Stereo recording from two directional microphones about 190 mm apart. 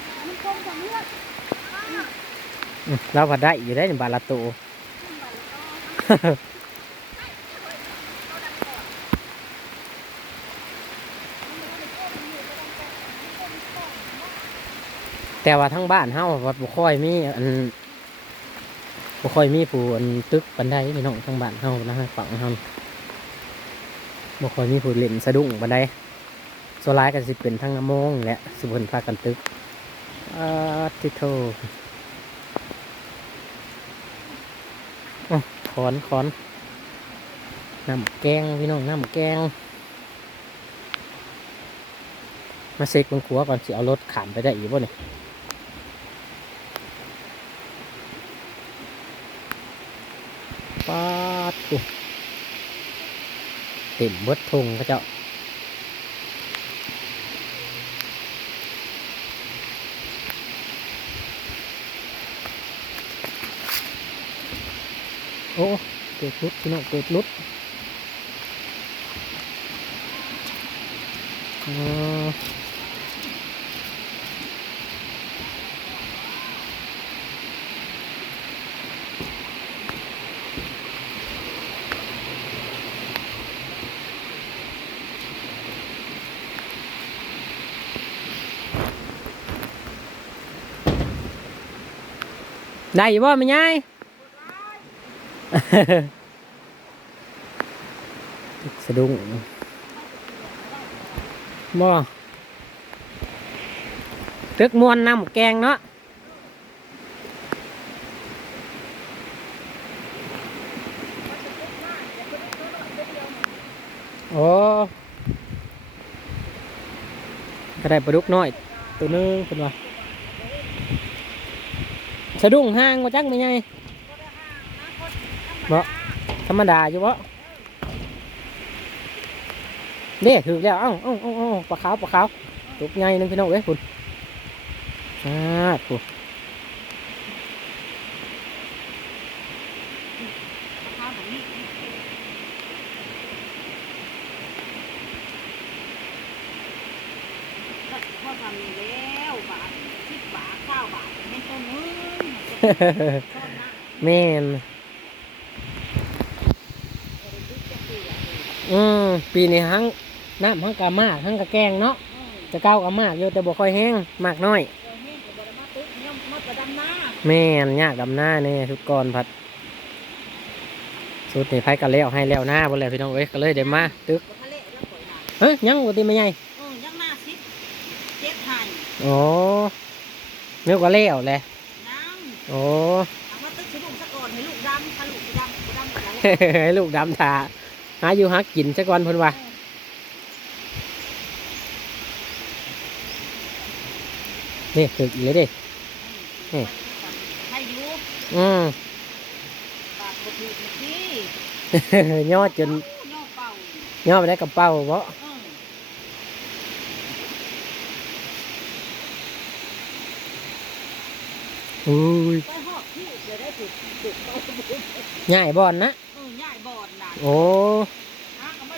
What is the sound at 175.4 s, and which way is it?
Speech, 25° left (ahead or behind).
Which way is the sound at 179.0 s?
20° left (ahead or behind).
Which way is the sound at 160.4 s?
30° left (ahead or behind).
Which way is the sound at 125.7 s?
25° left (ahead or behind).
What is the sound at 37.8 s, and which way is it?
Speech, 20° left (ahead or behind).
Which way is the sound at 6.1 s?
10° left (ahead or behind).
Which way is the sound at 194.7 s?
25° left (ahead or behind).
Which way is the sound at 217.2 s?
15° left (ahead or behind).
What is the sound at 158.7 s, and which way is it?
Speech, 25° left (ahead or behind).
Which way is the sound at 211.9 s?
5° left (ahead or behind).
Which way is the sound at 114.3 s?
30° left (ahead or behind).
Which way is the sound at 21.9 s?
20° left (ahead or behind).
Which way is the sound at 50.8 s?
15° left (ahead or behind).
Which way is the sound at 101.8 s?
35° left (ahead or behind).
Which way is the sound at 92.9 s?
Centre (ahead or behind).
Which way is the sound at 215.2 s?
25° left (ahead or behind).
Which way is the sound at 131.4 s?
20° left (ahead or behind).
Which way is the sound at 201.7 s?
10° left (ahead or behind).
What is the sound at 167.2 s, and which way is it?
Speech, 15° left (ahead or behind).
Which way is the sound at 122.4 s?
30° left (ahead or behind).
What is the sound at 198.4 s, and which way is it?
Speech, 5° left (ahead or behind).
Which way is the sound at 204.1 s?
15° left (ahead or behind).